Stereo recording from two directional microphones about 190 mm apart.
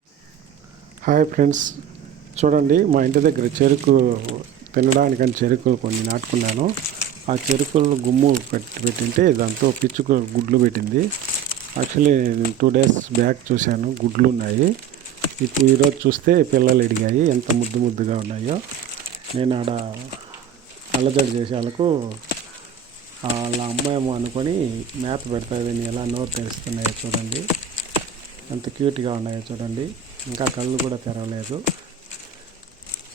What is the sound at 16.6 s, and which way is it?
Speech, 45° right (ahead or behind).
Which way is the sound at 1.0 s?
45° right (ahead or behind).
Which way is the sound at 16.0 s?
50° right (ahead or behind).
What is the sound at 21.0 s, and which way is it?
Speech, 30° right (ahead or behind).